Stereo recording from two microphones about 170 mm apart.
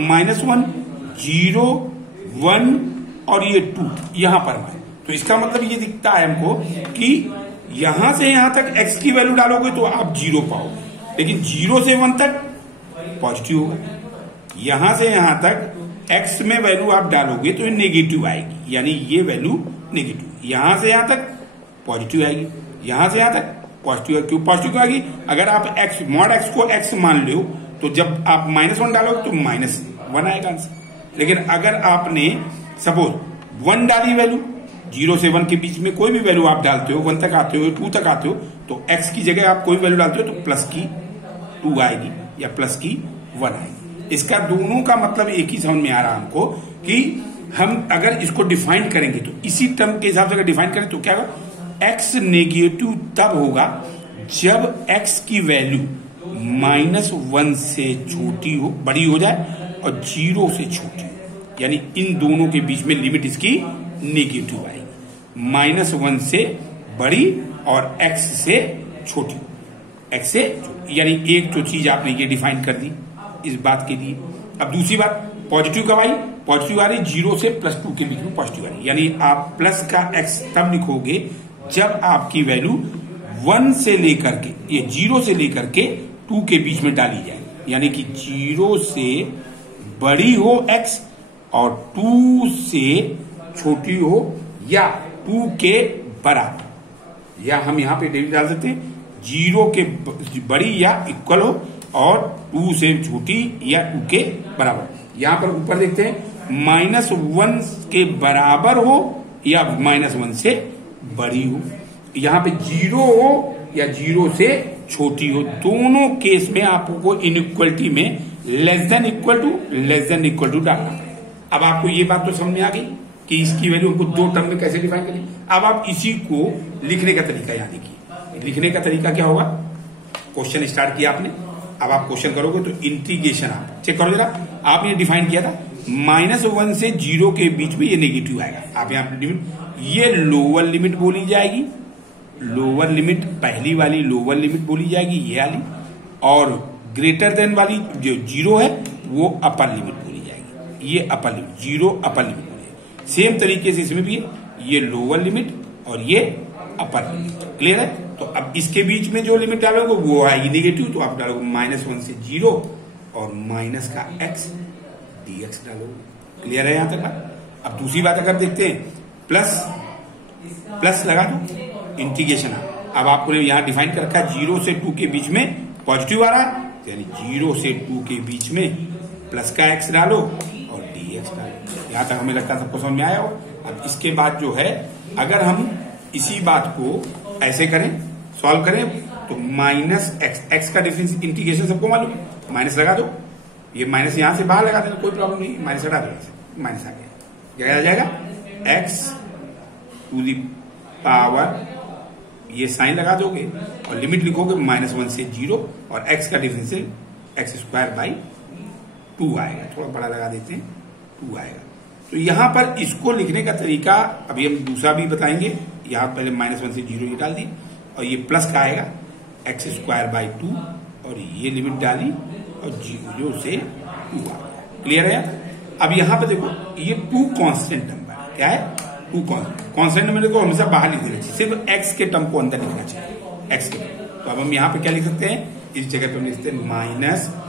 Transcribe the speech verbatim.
Minus one, zero, one और ये to यहां पर है। तो इसका मतलब ये दिखता है हमको कि यहां से यहां तक एक्स की वैल्यू डालोगे तो आप जीरो पाओगे, लेकिन जीरो से वन तक पॉजिटिव होगा। यहां से यहां तक एक्स में वैल्यू आप डालोगे तो ये नेगेटिव आएगी, यानी ये वैल्यू नेगेटिव। यहां से यहां तक पॉजिटिव आएगी, यहां से यहां तक पॉजिटिव। क्यों पॉजिटिव क्यों आएगी? अगर आप एक्स मॉड एक्स को एक्स मान लो तो जब आप माइनस वन डालोगे तो माइनस वन आएगा आंसर। लेकिन अगर आपने सपोज वन डाली वैल्यू, जीरो से वन के बीच में कोई भी वैल्यू आप डालते हो, वन तक आते हो, टू तक आते हो, तो एक्स की जगह आप कोई वैल्यू डालते हो तो प्लस की टू आएगी या प्लस की वन आएगी। इसका दोनों का मतलब एक ही समझ में आ रहा हमको कि हम अगर इसको डिफाइन करेंगे तो इसी टर्म के हिसाब से अगर डिफाइन करें तो क्या होगा? एक्स नेगेटिव तब होगा जब एक्स की वैल्यू माइनस वन से छोटी हो, बड़ी हो जाए और जीरो से छोटी हो, यानी इन दोनों के बीच में लिमिट इसकी नेगेटिव आएगी। माइनस वन से बड़ी और एक्स से छोटी, एक्स से यानी एक तो चीज आपने ये डिफाइन कर दी इस बात के लिए। अब दूसरी बात, पॉजिटिव कब आई? पॉजिटिव आ रही जीरो से प्लस टू के बीच में पॉजिटिव आ रही, यानी आप प्लस का एक्स तब लिखोगे जब आपकी वैल्यू वन से लेकर के ये जीरो से लेकर के टू के बीच में डाली जाए, यानी कि जीरो से बड़ी हो एक्स और टू से छोटी हो या टू के बराबर, या हम यहां पे डेली डाल सकते हैं जीरो के बड़ी या इक्वल हो और टू से छोटी या टू के बराबर। यहां पर ऊपर देखते हैं माइनस वन के बराबर हो या माइनस वन से बड़ी हो, यहां पे जीरो हो या जीरो से छोटी हो। दोनों केस में आपको इनइक्वलिटी में less than equal to less than equal to डालना पड़ेगा। अब आपको ये बात तो समझ में आ गई कि इसकी वैल्यू हमको दो टर्म में कैसे डिफाइन करें। अब आप इसी को लिखने का तरीका यहां देखिए। लिखने का तरीका क्या होगा? क्वेश्चन स्टार्ट किया आपने, अब आप क्वेश्चन करोगे तो इंटीग्रेशन आप चेक करो जरा। आपने डिफाइन किया था माइनस वन से जीरो के बीच में ये नेगेटिव आएगा। आप यहाँ लिमिट, ये लोअर लिमिट बोली जाएगी, लोअर लिमिट पहली वाली लोअर लिमिट बोली जाएगी ये वाली, और ग्रेटर देन वाली जो जीरो है वो अपर लिमिट बोली जाएगी, ये upper limit, zero upper limit बोली जाएगी। सेम तरीके से इसमें भी है, ये लोअर लिमिट और ये अपर लिमिट। क्लियर है? तो अब इसके बीच में जो लिमिट डालोगे वो आएगी नेगेटिव, तो आप डालोगे माइनस वन से जीरो और माइनस का एक्स डी एक्स डालोगे। क्लियर है यहां तक बात? अब दूसरी बात अगर देखते हैं, प्लस प्लस लगा दो इंटीग्रेशन। अब आपको यहां डिफाइन कर रखा है जीरो से टू के बीच में पॉजिटिव आ रहा है, यानी जीरो से टू के बीच में प्लस का एक्स डालो और डी एक्स डालो। यहां तक हमें लगता है सबको समझ में आया हो। अब इसके बाद जो है अगर हम इसी बात को ऐसे करें, सॉल्व करें तो माइनस एक्स, एक्स का डिफरेंस इंटीग्रेशन सबको मालूम, माइनस लगा दो, ये माइनस यहां से बाहर लगा देना कोई प्रॉब्लम नहीं, माइनस हटा दो, माइनस आ गया, क्या आ जाएगा एक्स टू दी पावर, ये साइन लगा दोगे और लिमिट लिखोगे माइनस वन से जीरो और एक्स का difference x square by two आएगा, थोड़ा बड़ा लगा देते हैं टू आएगा। तो यहां पर इसको लिखने का तरीका अभी हम दूसरा भी बताएंगे। यहां पहले माइनस वन से जीरो ये डाल दी और ये प्लस का आएगा एक्स स्क्वायर बाई टू और ये लिमिट डाली और जीरो से टू आ गया। क्लियर है? अब यहां पर देखो ये टू कांस्टेंट नंबर है, क्या है? टू कांस्टेंट नंबर को हमेशा बाहर लिख देना चाहिए, सिर्फ एक्स के टर्म को अंदर लिखना चाहिए, एक्स के टर्म। तो अब हम यहां पे क्या लिख सकते हैं? इस जगह पे हम लिखते हैं माइनस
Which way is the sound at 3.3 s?
45° right (ahead or behind).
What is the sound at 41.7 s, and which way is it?
A man's voice, 45° right (ahead or behind).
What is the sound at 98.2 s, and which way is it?
A man's voice, 50° right (ahead or behind).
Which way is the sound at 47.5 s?
55° right (ahead or behind).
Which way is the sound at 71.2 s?
50° right (ahead or behind).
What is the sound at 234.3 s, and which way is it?
A man's voice, 45° right (ahead or behind).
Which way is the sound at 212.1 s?
50° right (ahead or behind).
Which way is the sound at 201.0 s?
55° right (ahead or behind).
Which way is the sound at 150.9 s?
45° right (ahead or behind).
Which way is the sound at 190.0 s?
55° right (ahead or behind).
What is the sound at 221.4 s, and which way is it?
A man's voice, 45° right (ahead or behind).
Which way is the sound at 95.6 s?
45° right (ahead or behind).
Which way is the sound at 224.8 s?
40° right (ahead or behind).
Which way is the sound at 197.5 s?
55° right (ahead or behind).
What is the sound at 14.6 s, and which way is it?
A man's voice, 40° right (ahead or behind).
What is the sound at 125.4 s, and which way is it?
A man's voice, 50° right (ahead or behind).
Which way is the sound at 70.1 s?
45° right (ahead or behind).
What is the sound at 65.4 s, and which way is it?
A man's voice, 45° right (ahead or behind).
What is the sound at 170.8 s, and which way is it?
A man's voice, 45° right (ahead or behind).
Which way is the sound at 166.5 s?
45° right (ahead or behind).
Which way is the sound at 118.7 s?
35° right (ahead or behind).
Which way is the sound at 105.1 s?
60° right (ahead or behind).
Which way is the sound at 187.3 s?
50° right (ahead or behind).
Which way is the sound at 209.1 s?
55° right (ahead or behind).